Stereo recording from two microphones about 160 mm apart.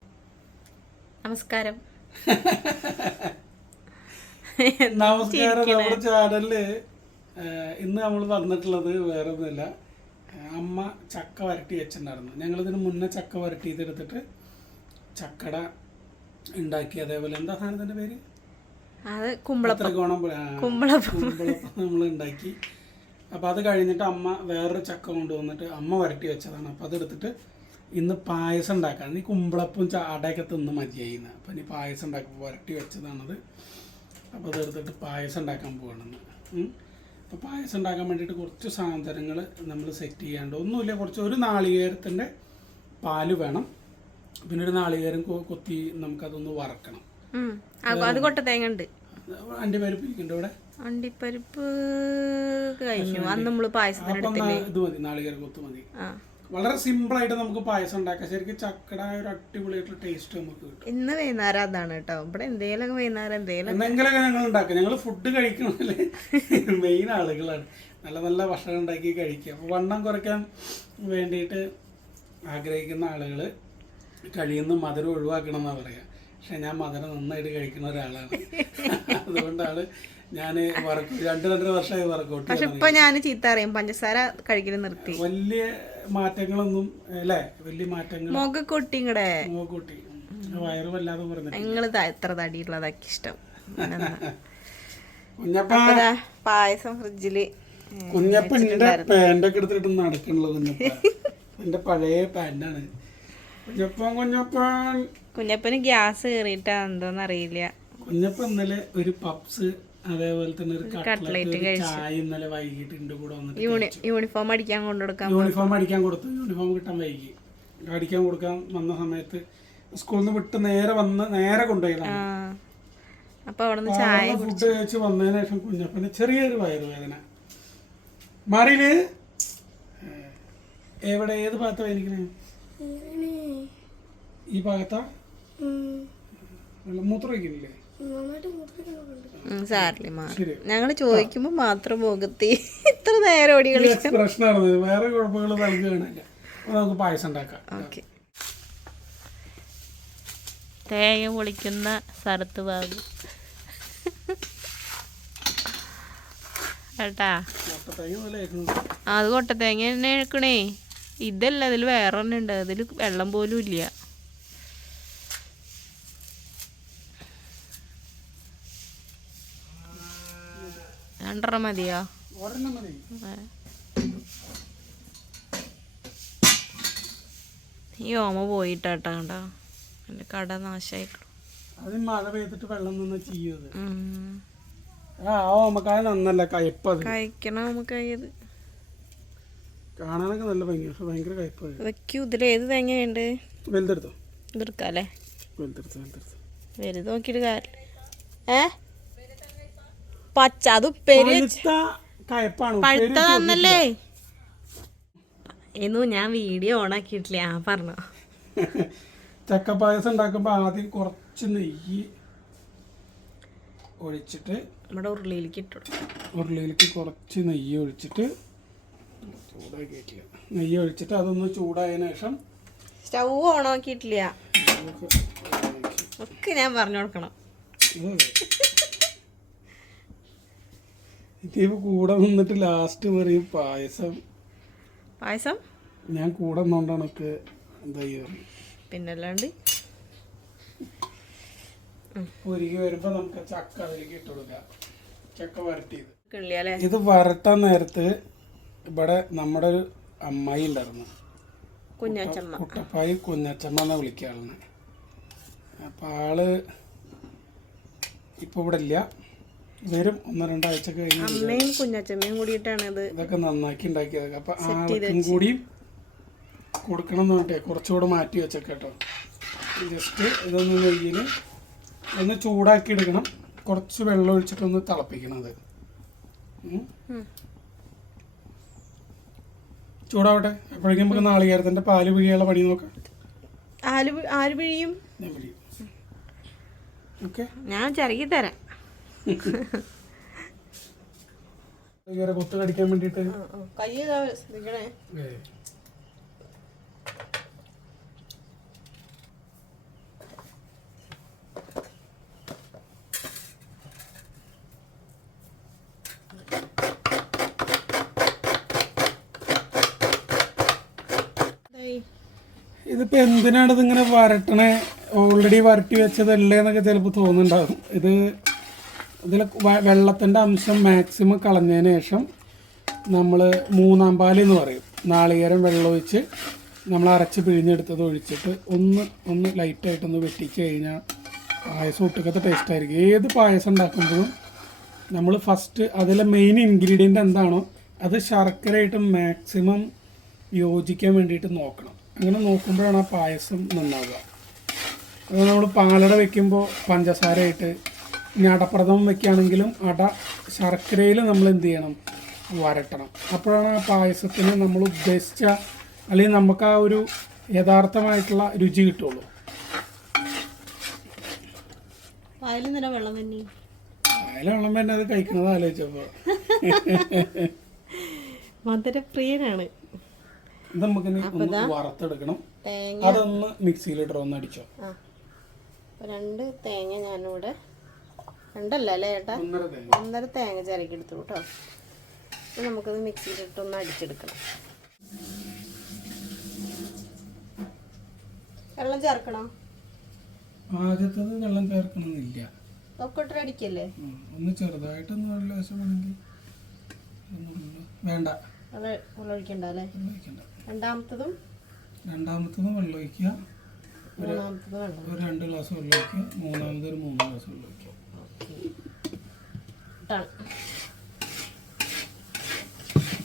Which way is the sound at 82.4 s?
20° left (ahead or behind).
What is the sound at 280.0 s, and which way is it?
Speech, 65° left (ahead or behind).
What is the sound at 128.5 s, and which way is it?
Speech, 5° right (ahead or behind).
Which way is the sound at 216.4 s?
35° right (ahead or behind).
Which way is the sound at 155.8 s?
10° right (ahead or behind).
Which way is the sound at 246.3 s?
10° left (ahead or behind).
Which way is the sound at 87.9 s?
15° left (ahead or behind).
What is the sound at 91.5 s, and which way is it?
A woman's voice, 20° left (ahead or behind).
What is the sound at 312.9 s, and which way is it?
Speech, 45° right (ahead or behind).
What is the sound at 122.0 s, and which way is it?
Speech, 15° left (ahead or behind).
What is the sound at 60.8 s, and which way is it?
A woman's voice, 15° left (ahead or behind).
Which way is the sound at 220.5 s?
45° right (ahead or behind).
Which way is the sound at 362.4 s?
40° right (ahead or behind).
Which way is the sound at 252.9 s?
50° left (ahead or behind).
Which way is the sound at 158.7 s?
20° right (ahead or behind).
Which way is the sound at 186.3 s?
50° right (ahead or behind).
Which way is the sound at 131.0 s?
5° left (ahead or behind).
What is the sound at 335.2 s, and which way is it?
Speech, 40° right (ahead or behind).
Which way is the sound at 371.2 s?
35° right (ahead or behind).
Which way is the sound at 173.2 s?
20° right (ahead or behind).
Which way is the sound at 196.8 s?
5° left (ahead or behind).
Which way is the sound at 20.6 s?
15° left (ahead or behind).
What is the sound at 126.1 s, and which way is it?
Speech, 40° left (ahead or behind).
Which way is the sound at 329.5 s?
45° right (ahead or behind).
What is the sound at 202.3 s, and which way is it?
Speech, centre (ahead or behind).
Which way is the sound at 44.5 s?
10° left (ahead or behind).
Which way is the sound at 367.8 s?
40° right (ahead or behind).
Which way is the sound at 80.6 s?
15° left (ahead or behind).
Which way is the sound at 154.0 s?
Centre (ahead or behind).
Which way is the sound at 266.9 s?
70° left (ahead or behind).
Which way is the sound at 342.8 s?
50° right (ahead or behind).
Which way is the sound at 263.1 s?
60° left (ahead or behind).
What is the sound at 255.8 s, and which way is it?
Speech, 55° left (ahead or behind).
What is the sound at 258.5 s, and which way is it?
Speech, 55° left (ahead or behind).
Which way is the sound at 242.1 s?
Centre (ahead or behind).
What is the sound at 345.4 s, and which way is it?
A man's voice, 50° right (ahead or behind).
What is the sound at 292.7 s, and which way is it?
Speech, 20° right (ahead or behind).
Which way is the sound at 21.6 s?
Centre (ahead or behind).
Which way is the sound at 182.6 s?
5° right (ahead or behind).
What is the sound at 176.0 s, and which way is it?
Music, 25° right (ahead or behind).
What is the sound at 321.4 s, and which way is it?
Speech, 40° right (ahead or behind).